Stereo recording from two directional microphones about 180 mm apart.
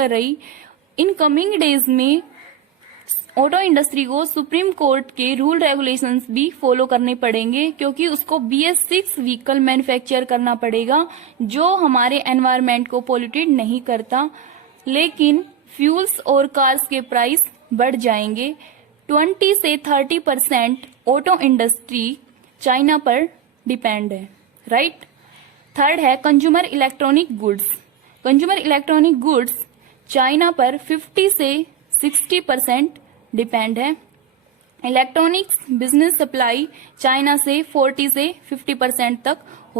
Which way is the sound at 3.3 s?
45° right (ahead or behind).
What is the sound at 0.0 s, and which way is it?
A woman's voice, 55° right (ahead or behind).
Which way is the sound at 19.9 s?
50° right (ahead or behind).